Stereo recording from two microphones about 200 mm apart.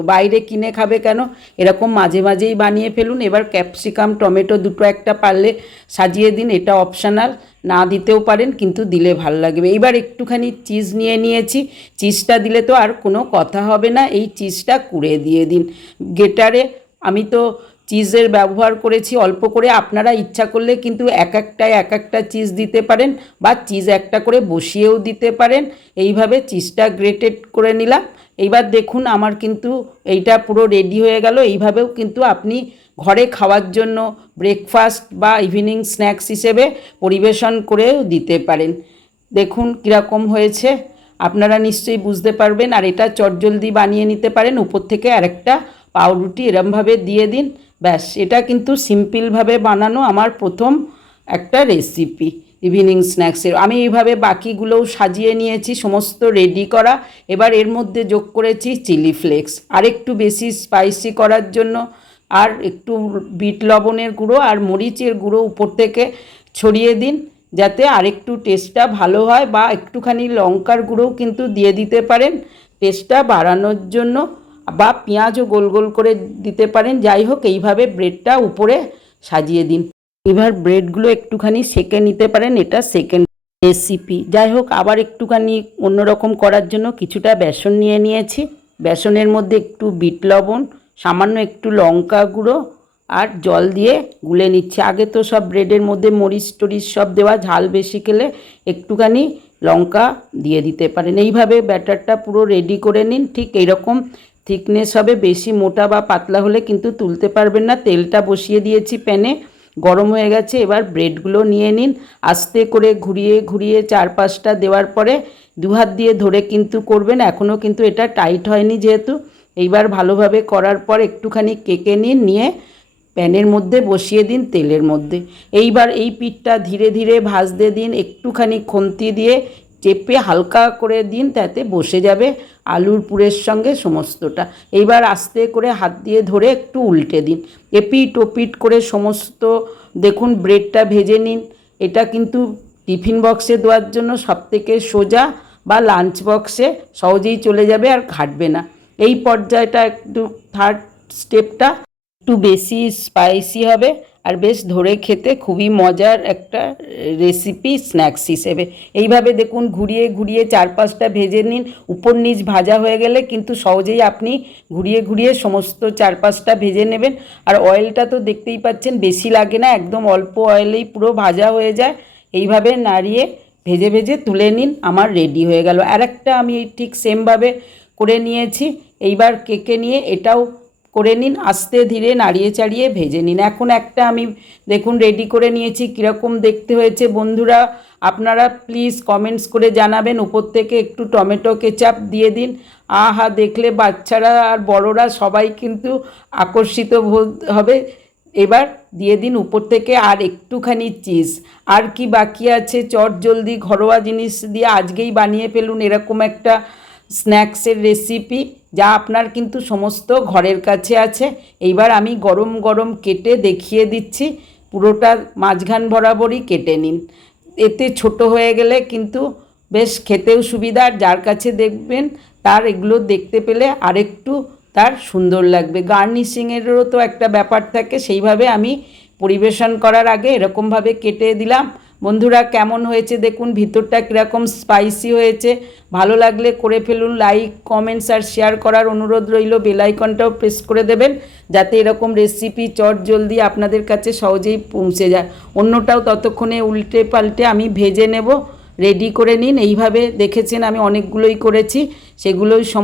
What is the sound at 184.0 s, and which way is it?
A woman's voice, 5° right (ahead or behind).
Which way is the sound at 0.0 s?
Centre (ahead or behind).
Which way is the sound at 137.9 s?
5° right (ahead or behind).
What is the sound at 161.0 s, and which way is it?
A woman's voice, 10° right (ahead or behind).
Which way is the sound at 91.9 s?
Centre (ahead or behind).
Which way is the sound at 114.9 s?
Centre (ahead or behind).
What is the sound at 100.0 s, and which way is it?
Speech, 5° left (ahead or behind).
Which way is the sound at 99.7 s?
5° right (ahead or behind).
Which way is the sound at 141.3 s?
5° right (ahead or behind).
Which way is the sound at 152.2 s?
10° left (ahead or behind).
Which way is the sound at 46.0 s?
Centre (ahead or behind).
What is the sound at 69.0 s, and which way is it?
A man's voice, 5° left (ahead or behind).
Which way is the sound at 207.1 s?
5° right (ahead or behind).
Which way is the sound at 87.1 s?
5° left (ahead or behind).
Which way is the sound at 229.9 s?
Centre (ahead or behind).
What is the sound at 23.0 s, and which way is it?
A man's voice, centre (ahead or behind).